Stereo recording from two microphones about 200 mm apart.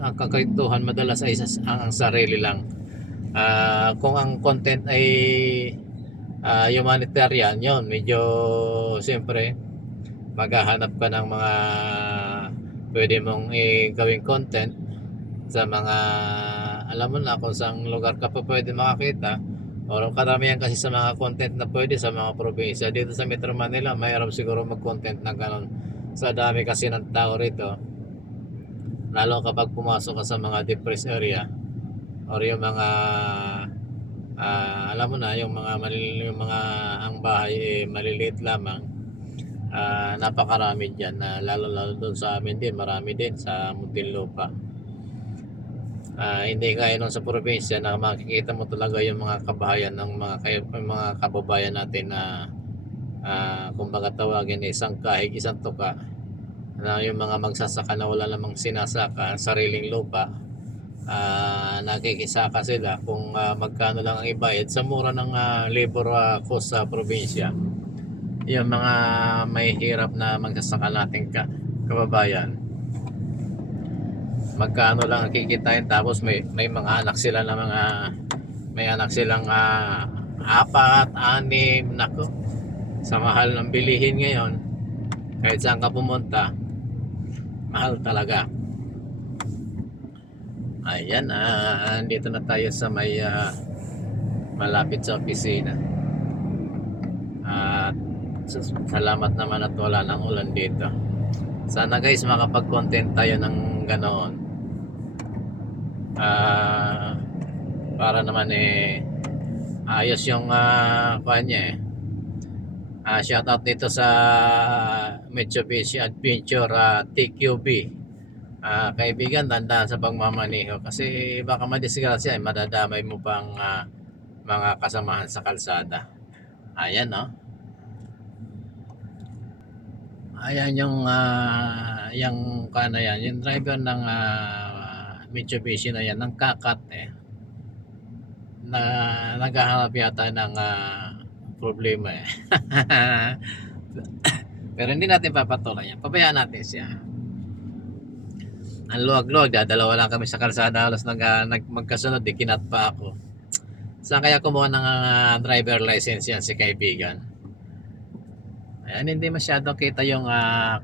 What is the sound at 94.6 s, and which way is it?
Speech, 30° right (ahead or behind).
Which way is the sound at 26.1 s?
35° right (ahead or behind).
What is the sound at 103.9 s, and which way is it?
Speech, 30° right (ahead or behind).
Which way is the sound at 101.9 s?
30° right (ahead or behind).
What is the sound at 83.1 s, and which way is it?
A man's voice, 30° right (ahead or behind).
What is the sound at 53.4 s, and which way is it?
Speech, 35° right (ahead or behind).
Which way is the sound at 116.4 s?
25° right (ahead or behind).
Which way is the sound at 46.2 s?
35° right (ahead or behind).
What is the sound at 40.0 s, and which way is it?
Speech, 35° right (ahead or behind).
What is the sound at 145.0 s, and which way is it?
Speech, 25° right (ahead or behind).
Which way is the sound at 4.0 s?
35° right (ahead or behind).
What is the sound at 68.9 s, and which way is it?
A man's voice, 25° right (ahead or behind).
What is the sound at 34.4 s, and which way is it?
Speech, 35° right (ahead or behind).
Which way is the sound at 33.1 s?
35° right (ahead or behind).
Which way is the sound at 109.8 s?
30° right (ahead or behind).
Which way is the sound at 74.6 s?
30° right (ahead or behind).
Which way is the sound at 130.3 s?
20° right (ahead or behind).